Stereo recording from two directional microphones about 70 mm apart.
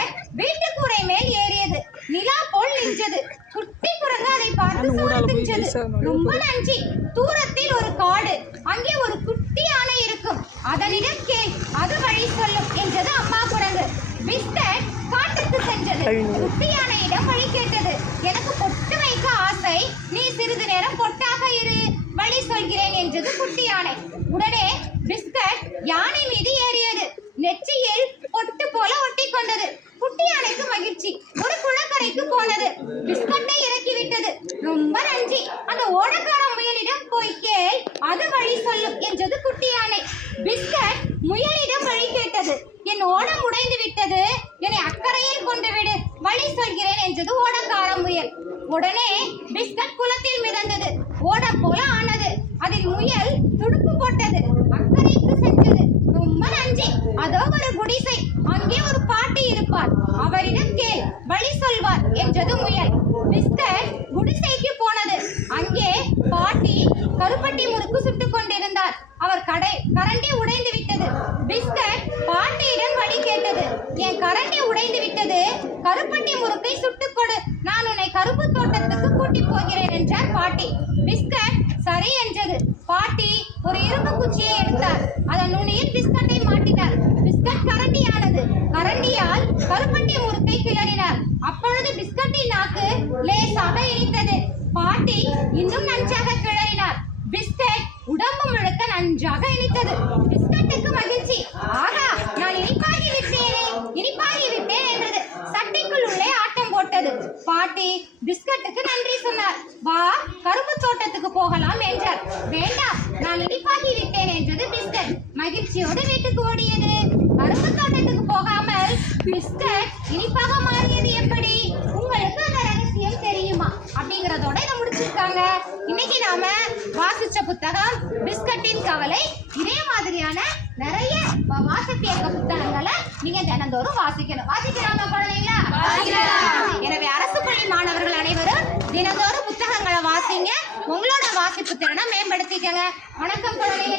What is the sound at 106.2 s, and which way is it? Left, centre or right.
A child's voice, right.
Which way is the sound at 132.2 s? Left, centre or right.
Centre.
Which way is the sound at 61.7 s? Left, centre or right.
Right.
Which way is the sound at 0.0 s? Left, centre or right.
Right.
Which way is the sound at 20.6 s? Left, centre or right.
Right.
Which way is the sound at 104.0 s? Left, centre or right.
Right.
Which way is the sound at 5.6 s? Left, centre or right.
Left.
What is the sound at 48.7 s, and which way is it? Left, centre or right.
A child's voice, right.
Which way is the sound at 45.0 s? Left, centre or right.
Centre.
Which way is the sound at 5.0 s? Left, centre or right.
Left.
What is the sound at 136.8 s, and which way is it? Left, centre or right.
A woman's voice, right.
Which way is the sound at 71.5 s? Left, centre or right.
Right.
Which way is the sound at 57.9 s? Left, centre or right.
Centre.